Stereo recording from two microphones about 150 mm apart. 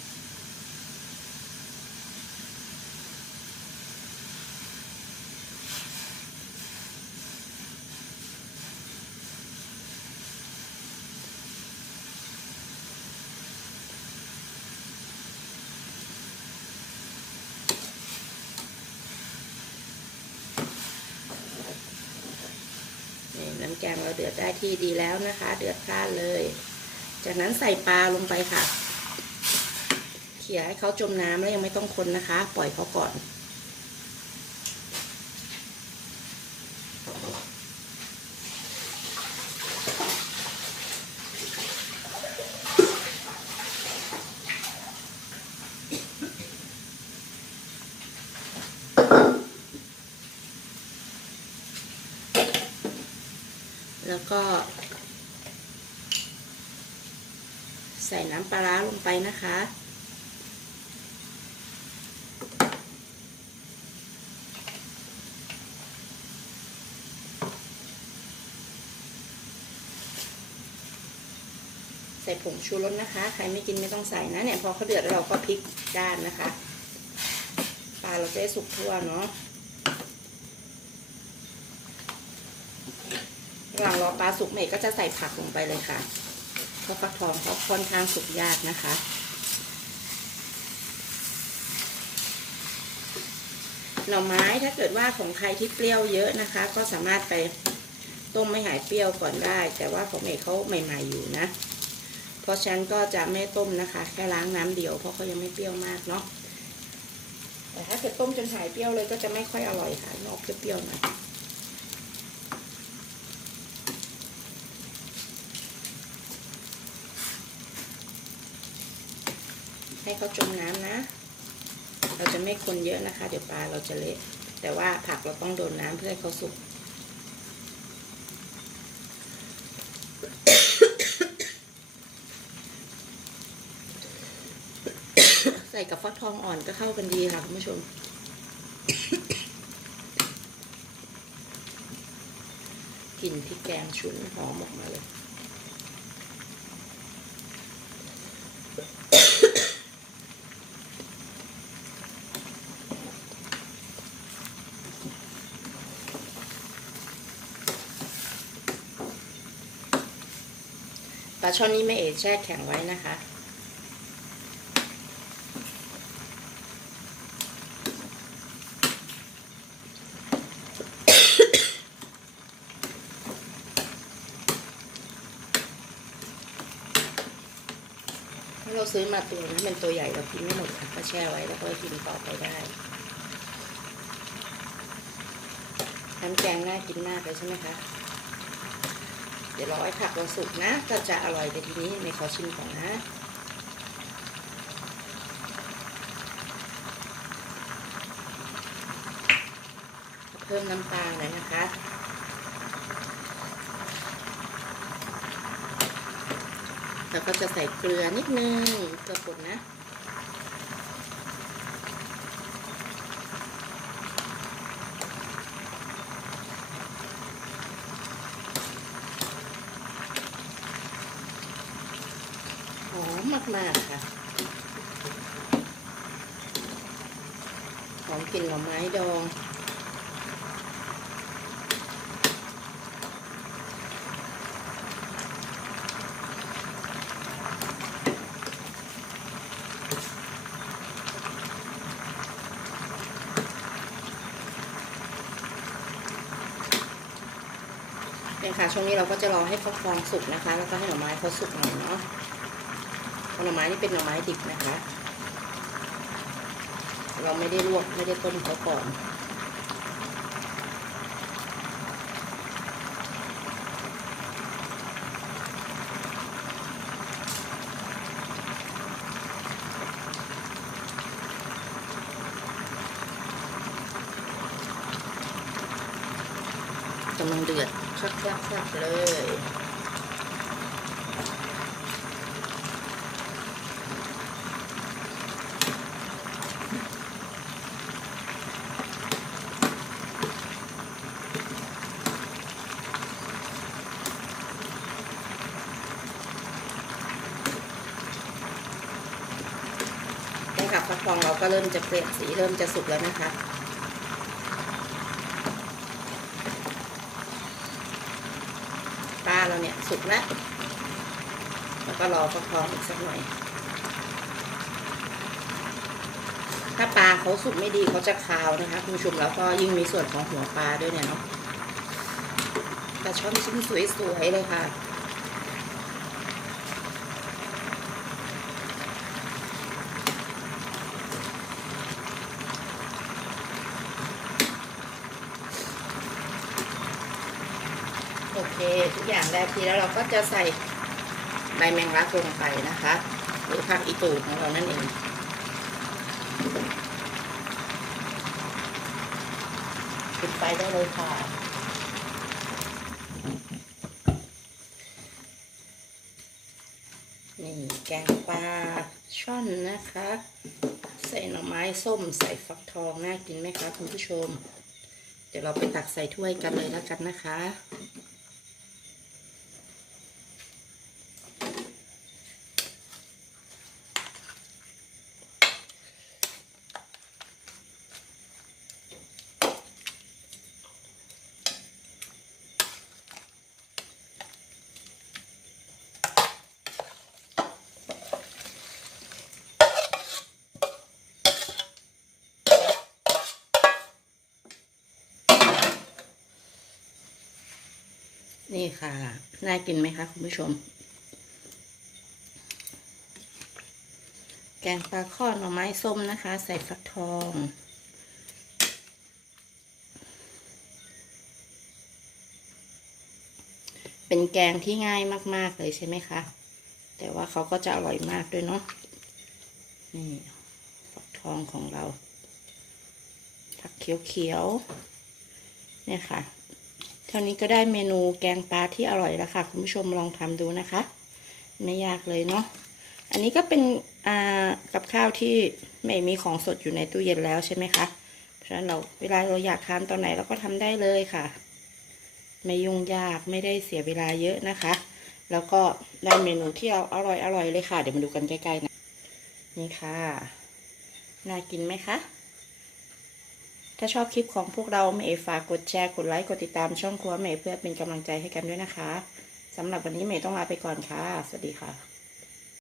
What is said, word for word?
น้ำแกงเราเดือดได้ที่ดีแล้วนะคะเดือดพล่านเลยจากนั้นใส่ปลาลงไปค่ะเขี่ยให้เขาจมน้ำแล้วยังไม่ต้องคนนะคะปล่อยเขาก่อนแล้วก็ใส่น้ำปลาร้าลงไปนะคะใส่ผงชูรสนะคะใครไม่กินไม่ต้องใส่นะเนี่ยพอเขาเดือดแล้วเราก็พลิกด้านนะคะปลาเราจะได้สุกทั่วเนาะระหว่างรอปลาสุกเมย์ก็จะใส่ผักลงไปเลยค่ะเพราะฟักทองเขาค่อนข้างสุกยากนะคะหน่อไม้ถ้าเกิดว่าของใครที่เปรี้ยวเยอะนะคะก็สามารถไปต้มไม่หายเปรี้ยวก่อนได้แต่ว่าของเมย์เขาใหม่ๆอยู่นะเพราะฉะนั้นก็จะไม่ต้มนะคะแค่ล้างน้ำเดียวเพราะเขายังไม่เปรี้ยวมากเนาะแต่ถ้าเกิดต้มจนหายเปรี้ยวเลยก็จะไม่ค่อยอร่อยค่ะนอกเปรี้ยวๆหน่อยให้เขาจมน้ำนะเราจะไม่คนเยอะนะคะเดี๋ยวปลาเราจะเละแต่ว่าผักเราต้องโดนน้ำเพื่อให้เขาสุก ใส่กับฟักทองอ่อนก็เข้ากันดีค่ะคุณผู้ชม กลิ่นพริกแกงฉุนหอมออกมาเลยปลาช่อนนี้แม่เอ๋แช่แข็งไว้นะคะถ้าเราซื้อมาตัวนี้เป็นตัวใหญ่เรากินไม่หมดค่ะก็แช่ไว้แล้วก็กินต่อไปได้น้ำแกงน่ากินมากเลยใช่ไหมคะเดี๋ยวรอให้ผักเราสุกนะก็จะอร่อยไปทีนี้ไม่ขอชิมก่อนนะเพิ่มน้ำตาลเลยนะคะแล้วก็จะใส่เกลือนิดนึงเกลือป่นนะหอมมากๆค่ะหอมกลิ่นหน่อไม้ดอง เนี่ยค่ะช่วงนี้เราก็จะรอให้ฟักทองสุกนะคะแล้วก็ให้หน่อไม้เขาสุกหน่อยเนาะหน่อไม้นี่เป็นหน่อไม้ดิบนะคะเราไม่ได้ลวกไม่ได้ต้มเขาก่อนกำลังเดือดชักๆๆเลยนี่ค่ะฟักทองเราก็เริ่มจะเปลี่ยนสีเริ่มจะสุกแล้วนะคะปลาเราเนี่ยสุกแล้วแล้วก็รอฟักทองอีกสักหน่อยถ้าปลาเขาสุกไม่ดีเขาจะคาวนะคะคุณผู้ชมแล้วก็ยิ่งมีส่วนของหัวปลาด้วยเนี่ยเนาะปลาช่อนชิ้นสวยๆเลยค่ะโอเคทุกอย่างได้ทีแล้วเราก็จะใส่ใบแมงลักลงไปนะคะหรือผักอีตูของเรานั่นเองปิดไฟได้เลยค่ะนี่แกงปลาช่อนนะคะใส่หน่อไม้ส้มใส่ฟักทองน่ากินไหมคะคุณผู้ชมเดี๋ยวเราไปตักใส่ถ้วยกันเลยแล้วกันนะคะนี่ค่ะน่ากินไหมคะคุณผู้ชมแกงปลาข้อหน่อไม้ส้มนะคะใส่ฟักทองเป็นแกงที่ง่ายมากๆเลยใช่ไหมคะแต่ว่าเขาก็จะอร่อยมากด้วยเนาะนี่ฟักทองของเราผักเขียวๆเนี่ยค่ะเท่านี้ก็ได้เมนูแกงปลาที่อร่อยแล้วค่ะคุณผู้ชมลองทำดูนะคะไม่ยากเลยเนาะอันนี้ก็เป็นอ่ากับข้าวที่ไม่มีของสดอยู่ในตู้เย็นแล้วใช่ไหมคะเพราะฉะนั้นเราเวลาเราอยากทานตอนไหนเราก็ทำได้เลยค่ะไม่ยุ่งยากไม่ได้เสียเวลาเยอะนะคะแล้วก็ได้เมนูที่เราอร่อยอร่อยเลยค่ะเดี๋ยวมาดูกันใกล้ๆนะนี่ค่ะน่ากินไหมคะถ้าชอบคลิปของพวกเราแม่เอฝากกดแชร์กดไลค์กดติดตามช่องครัวแม่เพื่อเป็นกำลังใจให้กันด้วยนะคะสำหรับวันนี้แม่ต้องลาไปก่อนค่ะสวัสดีค่ะ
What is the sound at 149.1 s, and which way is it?
Cough, centre (ahead or behind).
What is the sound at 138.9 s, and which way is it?
Cough, 85° right.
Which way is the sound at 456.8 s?
5° right (ahead or behind).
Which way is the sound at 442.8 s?
70° left (ahead or behind).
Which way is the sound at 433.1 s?
Centre (ahead or behind).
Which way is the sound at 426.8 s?
Centre (ahead or behind).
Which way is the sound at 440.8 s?
Centre (ahead or behind).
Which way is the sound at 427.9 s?
65° left (ahead or behind).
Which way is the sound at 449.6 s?
10° right (ahead or behind).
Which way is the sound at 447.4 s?
Centre (ahead or behind).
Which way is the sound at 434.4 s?
Centre (ahead or behind).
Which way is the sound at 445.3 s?
65° left (ahead or behind).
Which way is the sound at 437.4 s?
Centre (ahead or behind).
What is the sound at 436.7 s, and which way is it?
Speech, 70° left (ahead or behind).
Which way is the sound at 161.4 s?
80° right.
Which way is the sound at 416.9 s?
65° left (ahead or behind).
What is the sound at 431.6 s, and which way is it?
Speech, 65° left (ahead or behind).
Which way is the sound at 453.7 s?
5° right (ahead or behind).